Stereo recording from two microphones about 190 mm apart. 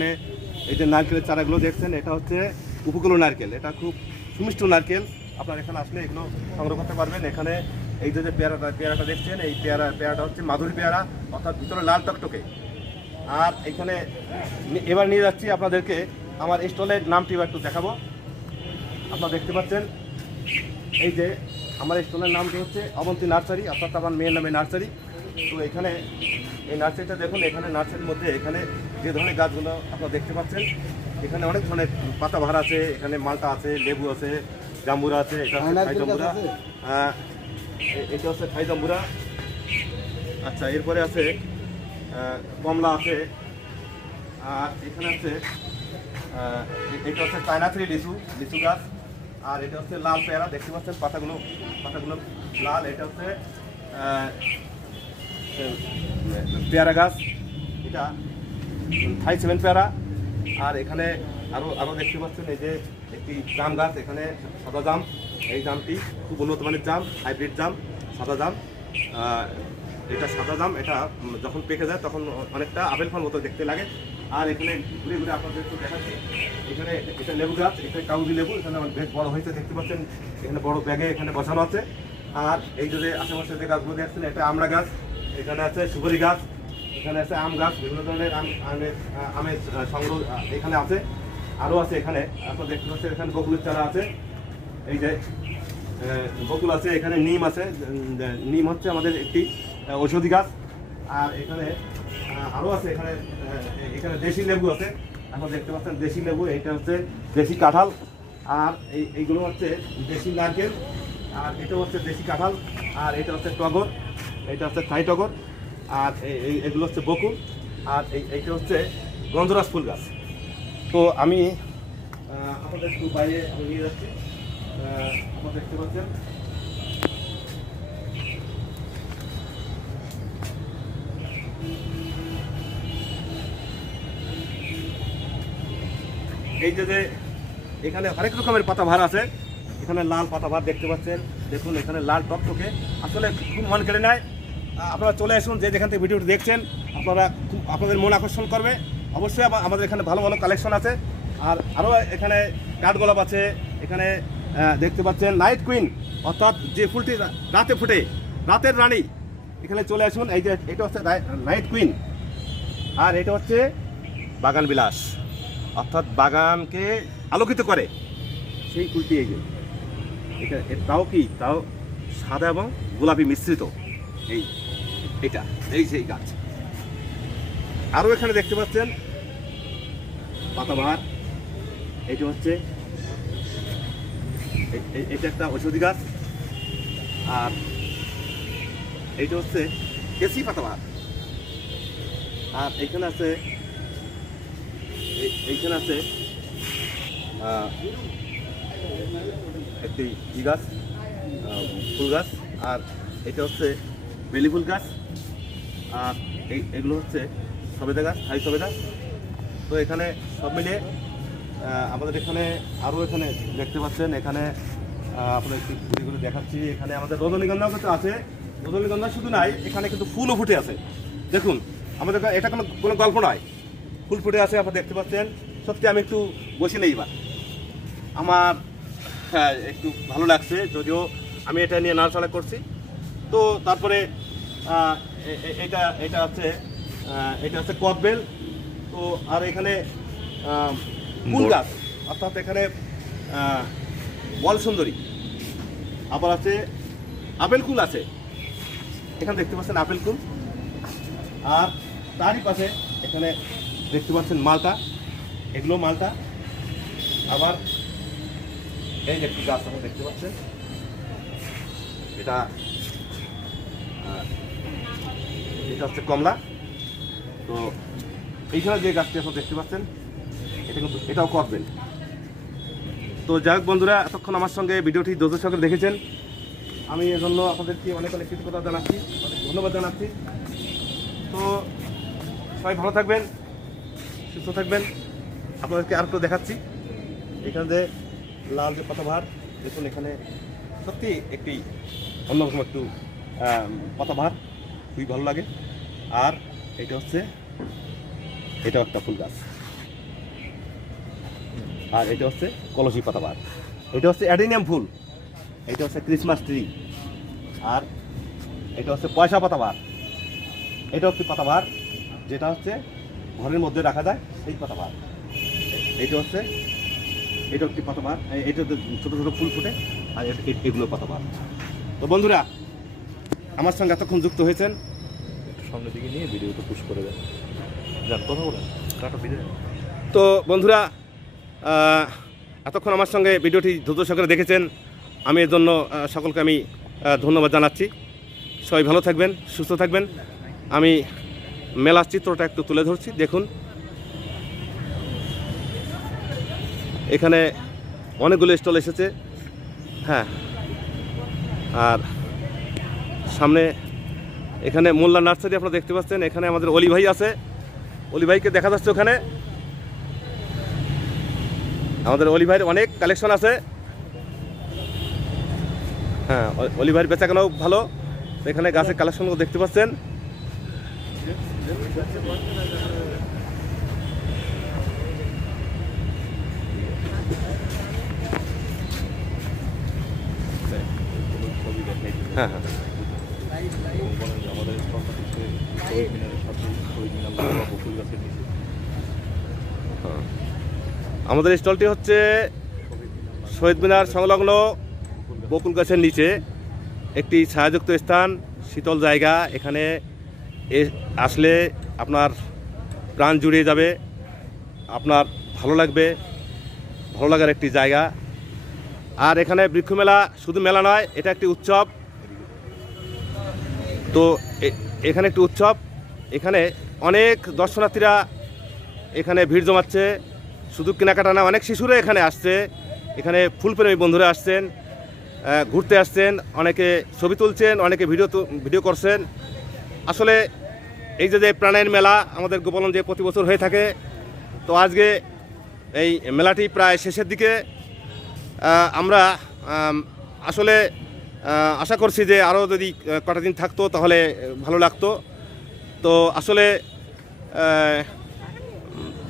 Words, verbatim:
এই যে নারকেলের চারাগুলো দেখছেন, এটা হচ্ছে উপকূল নারকেল। এটা খুব সুমিষ্ট নারকেল। আপনারা এখানে আসলে এগুলো সংগ্রহ করতে পারবেন। এখানে এই যে পেয়ারাটা পেয়ারাটা দেখছেন, এই পেয়ারা পেয়ারাটা হচ্ছে মাধুরী পেয়ারা, অর্থাৎ ভিতরে লাল টকটকে। আর এখানে এবার নিয়ে যাচ্ছি আপনাদেরকে আমার স্টলের নামটি একটু দেখাবো। আপনারা দেখতে পাচ্ছেন এই যে আমার স্টলের নামটি হচ্ছে অবন্তী নার্সারি, অর্থাৎ আমার মেয়ের নামে নার্সারি। তো এখানে এই নার্সারিটা দেখুন, এখানে নার্সারির মধ্যে এখানে যে ধরনের গাছগুলো আপনারা দেখতে পাচ্ছেন, এখানে অনেক ধরনের পাতাবাহার আছে, এখানে মালটা আছে, লেবু আছে, জাম্বুরা আছে, এটা হচ্ছে থাই জাম্বুরা, হ্যাঁ এটা হচ্ছে থাই জাম্বুরা। আচ্ছা, এরপরে আছে কমলা আছে, আর এখানে আছে এটা হচ্ছে চায়না থ্রি লিচু লিচু গাছ। আর এটা হচ্ছে লাল পেয়ারা, দেখতে পাচ্ছেন পাতাগুলো পাতাগুলো লাল। এটা হচ্ছে পেয়ারা গাছ, এটা থাই সেভেন পেয়ারা। আর এখানে আরও আরও দেখতে পাচ্ছেন এই যে একটি জাম গাছ, এখানে সাদা জাম। এই জামটি খুব উন্নত মানের জাম, হাইব্রিড জাম, সাদা জাম। এটা সাদা জাম, এটা যখন পেকে যায় তখন অনেকটা আপেল ফল মতো দেখতে লাগে। আর এখানে ঘুরে ঘুরে আপনাদের একটু দেখাচ্ছি, এখানে এটা লেবু গাছ, এখানে কাউজি লেবু, এখানে বেশ বড় হয়েছে দেখতে পাচ্ছেন, এখানে বড় ব্যাগে এখানে বসানো আছে। আর এই যে আশেপাশে যে গাছগুলো দেখছেন, এটা আমড়া গাছ, এখানে আছে সুপারি গাছ, এখানে আছে আম গাছ, বিভিন্ন ধরনের আম আমের আমের সংগ্রহ এখানে আছে। আরও আছে এখানে আপনারা দেখতে পাচ্ছেন, এখানে বকুলের চারা আছে, এই যে বকুল আছে, এখানে নিম আছে, নিম হচ্ছে আমাদের একটি ঔষধি গাছ। আর এখানে আরও আছে, এখানে এখানে দেশি লেবু আছে, আপনারা দেখতে পাচ্ছেন দেশি লেবু, এইটা হচ্ছে দেশি কাঁঠাল। আর এই এইগুলো হচ্ছে দেশি নারকেল, আর এটা হচ্ছে দেশি কাঁঠাল। আর এটা হচ্ছে টগর, এটা হচ্ছে থাই টগর। আর এই এগুলো হচ্ছে বকুল। আর এই এইটা হচ্ছে গন্ধরাজ ফুল গাছ। তো আমি আপনাদের একটু বাইরে আমি নিয়ে যাচ্ছি, আপনারা দেখতে পাচ্ছেন এই যে এখানে হরেক রকমের পাতাবাহার আছে। এখানে লাল পাতাবাহার দেখতে পাচ্ছেন, দেখুন এখানে লাল টকটকে, আসলে খুব মন কেড়ে নেয়। আপনারা চলে আসুন, যে যেখান থেকে ভিডিওটি দেখছেন আপনারা খুব আপনাদের মন আকর্ষণ করবে। অবশ্যই আমাদের এখানে ভালো ভালো কালেকশন আছে। আর আরও এখানে কাঠগোলাপ আছে, এখানে দেখতে পাচ্ছেন নাইট কুইন, অর্থাৎ যে ফুলটি রাতে ফুটে, রাতের রানী। এখানে চলে আসুন, এই যে এটা হচ্ছে নাইট কুইন। আর এটা হচ্ছে বাগান বিলাস, অর্থাৎ বাগানকে আলোকিত করে সেই ফুলটি। এই যে তাও কি তাও সাদা এবং গোলাপি মিশ্রিত, এই এটা এই সেই গাছ। আরও এখানে দেখতে পাচ্ছেন পাতাবাহার, এইটা হচ্ছে এটা একটা ঔষধি গাছ। আর এইটা হচ্ছে কেসি পাতাবাহার। আর এইখানে আছে এইখানে আছে একটি ই গাছ, ফুল গাছ। আর এটা হচ্ছে বেলি ফুল গাছ। আর এই এগুলো হচ্ছে সবেদা গাছ, হাই সবেদা। তো এখানে সব মিলিয়ে আমাদের এখানে আরও এখানে দেখতে পাচ্ছেন, এখানে আপনাদের একটু ঘুরে ঘুরে দেখাচ্ছি। এখানে আমাদের রজনীগন্ধা কিন্তু আছে, রজনীগন্ধা শুধু নাই, এখানে কিন্তু ফুলও ফুটে আছে। দেখুন আমাদের এটা কোনো কোনো গল্প নয়, ফুল ফুটে আছে আপনারা দেখতে পাচ্ছেন। সত্যি আমি একটু বসে নেই, এবার আমার হ্যাঁ একটু ভালো লাগছে, যদিও আমি এটা নিয়ে নাড়াচাড়া করছি। তো তারপরে এটা এটা হচ্ছে এটা হচ্ছে কদবেল। তো আর এখানে ফুল গাছ, অর্থাৎ এখানে বল সুন্দরী, আবার আছে আপেল কুল আছে, এখানে দেখতে পাচ্ছেন আপেল কুল। আর তারই পাশে এখানে দেখতে পাচ্ছেন মালটা, এগুলো মালটা। আবার এই যে একটি গাছ আপনারা দেখতে পাচ্ছেন, এটা এটা হচ্ছে কমলা। তো এইখানে যে গাছটি আপনারা দেখতে পাচ্ছেন এটা কিন্তু এটাও করবেন। তো যাই হোক বন্ধুরা, এতক্ষণ আমার সঙ্গে ভিডিওটি ধৈর্য সহকারে দেখেছেন, আমি এজন্য আপনাদেরকে অনেক অনেক কৃতজ্ঞতা জানাচ্ছি, অনেক ধন্যবাদ জানাচ্ছি। তো সবাই ভালো থাকবেন, সুস্থ থাকবেন। আপনাদেরকে আর একটু দেখাচ্ছি, এখানে যে লাল যে পাতাবাহার দেখুন, এখানে সত্যি একটি অন্যরকম একটু পাতাবাহার, খুবই ভালো লাগে। আর এটা হচ্ছে এটাও একটা ফুল গাছ, আর এটা হচ্ছে কলসি পাতাবাহার, এটা হচ্ছে অ্যাডেনিয়াম ফুল, এটা হচ্ছে ক্রিসমাস ট্রি, আর এটা হচ্ছে পয়সা পাতাবাহার। এটা একটি পাতাবাহার যেটা হচ্ছে ঘরের মধ্যে রাখা যায়, সেই পাতাবাহার। এটা হচ্ছে এটা একটি পাতাবাহার, এটাতে ছোটো ছোটো ফুল ফুটে, আর এগুলো পাতাবাহার। তো বন্ধুরা, আমার সঙ্গে এতক্ষণ যুক্ত হয়েছেন, একটু সামনের দিকে নিয়ে ভিডিওটা পুশ করে দেন, যান কথা বলেন, কাটা ভিডিও। তো বন্ধুরা, এতক্ষণ আমার সঙ্গে ভিডিওটি ধৈর্য সহকারে দেখেছেন, আমি এর জন্য সকলকে আমি ধন্যবাদ জানাচ্ছি। সবাই ভালো থাকবেন, সুস্থ থাকবেন। আমি মেলার চিত্রটা একটু তুলে ধরছি, দেখুন এখানে অনেকগুলো স্টল এসেছে। হ্যাঁ, আর সামনে এখানে মোল্লা নার্সারি আপনারা দেখতে পাচ্ছেন, এখানে আমাদের অলি ভাই আছে, অলি ভাইকে দেখা যাচ্ছে ওখানে। আমাদের অলি ভাইয়ের অনেক কালেকশন আছে। হ্যাঁ, অলি ভাইয়ের বেচাকেনাও ভালো। এখানে গাছের কালেকশনগুলো দেখতে পাচ্ছেন। হ্যাঁ হ্যাঁ আমাদের স্টলটি হচ্ছে শহীদ মিনার সংলগ্ন বকুল গাছের নিচে একটি ছায়াযুক্ত স্থান, শীতল জায়গা। এখানে আসলে আপনার প্রাণ জুড়িয়ে যাবে, আপনার ভালো লাগবে, ভালো লাগার একটি জায়গা। আর এখানে বৃক্ষ মেলা শুধু মেলা নয়, এটা একটি উৎসব। তো এখানে একটি উৎসব, এখানে অনেক দর্শনার্থীরা এখানে ভিড় জমাচ্ছে, শুধু কেনাকাটা না, অনেক শিশুরা এখানে আসছে, এখানে ফুলপ্রেমী বন্ধুরা আসছেন, ঘুরতে আসছেন, অনেকে ছবি তুলছেন, অনেকে ভিডিও ভিডিও করছেন। আসলে এই যে যে প্রাণের মেলা আমাদের গোপালগঞ্জে প্রতি বছর হয়ে থাকে, তো আজকে এই মেলাটি প্রায় শেষের দিকে। আমরা আসলে আশা করছি যে আরও যদি কটা দিন থাকতো তাহলে ভালো লাগতো। তো আসলে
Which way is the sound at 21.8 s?
20° left (ahead or behind).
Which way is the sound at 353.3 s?
Centre (ahead or behind).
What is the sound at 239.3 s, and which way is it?
Speech, 10° left (ahead or behind).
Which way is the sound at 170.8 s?
Centre (ahead or behind).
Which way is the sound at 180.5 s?
5° left (ahead or behind).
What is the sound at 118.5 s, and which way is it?
Speech, centre (ahead or behind).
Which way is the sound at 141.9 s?
10° left (ahead or behind).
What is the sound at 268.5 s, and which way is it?
A man's voice, centre (ahead or behind).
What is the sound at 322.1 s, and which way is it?
A man's voice, 40° left (ahead or behind).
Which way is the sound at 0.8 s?
20° left (ahead or behind).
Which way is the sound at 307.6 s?
30° left (ahead or behind).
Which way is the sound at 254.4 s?
45° left (ahead or behind).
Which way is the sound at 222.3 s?
10° left (ahead or behind).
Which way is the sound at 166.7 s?
20° right (ahead or behind).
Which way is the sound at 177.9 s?
Centre (ahead or behind).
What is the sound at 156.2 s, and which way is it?
Speech, 35° right (ahead or behind).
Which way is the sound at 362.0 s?
Centre (ahead or behind).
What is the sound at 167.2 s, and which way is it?
Speech, centre (ahead or behind).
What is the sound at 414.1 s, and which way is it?
Speech, centre (ahead or behind).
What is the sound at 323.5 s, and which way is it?
Speech, 50° left (ahead or behind).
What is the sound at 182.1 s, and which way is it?
Speech, 5° left (ahead or behind).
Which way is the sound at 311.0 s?
20° left (ahead or behind).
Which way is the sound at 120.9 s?
Centre (ahead or behind).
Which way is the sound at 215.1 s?
30° left (ahead or behind).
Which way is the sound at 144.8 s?
20° left (ahead or behind).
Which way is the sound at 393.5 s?
5° left (ahead or behind).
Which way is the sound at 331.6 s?
5° left (ahead or behind).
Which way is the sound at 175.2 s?
Centre (ahead or behind).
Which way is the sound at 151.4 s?
30° right (ahead or behind).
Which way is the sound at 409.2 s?
Centre (ahead or behind).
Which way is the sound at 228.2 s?
10° left (ahead or behind).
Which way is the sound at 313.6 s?
20° left (ahead or behind).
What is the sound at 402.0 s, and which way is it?
Speech, 5° left (ahead or behind).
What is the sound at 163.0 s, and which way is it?
Speech, 35° right (ahead or behind).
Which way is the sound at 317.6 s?
15° left (ahead or behind).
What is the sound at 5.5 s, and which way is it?
A man's voice, 10° left (ahead or behind).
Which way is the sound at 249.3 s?
15° left (ahead or behind).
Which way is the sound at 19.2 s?
10° left (ahead or behind).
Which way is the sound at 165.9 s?
35° right (ahead or behind).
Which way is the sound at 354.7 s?
Centre (ahead or behind).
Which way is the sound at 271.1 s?
15° right (ahead or behind).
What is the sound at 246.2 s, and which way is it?
Speech, 10° left (ahead or behind).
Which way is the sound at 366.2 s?
Centre (ahead or behind).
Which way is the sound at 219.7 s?
5° left (ahead or behind).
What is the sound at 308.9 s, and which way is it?
Speech, 5° left (ahead or behind).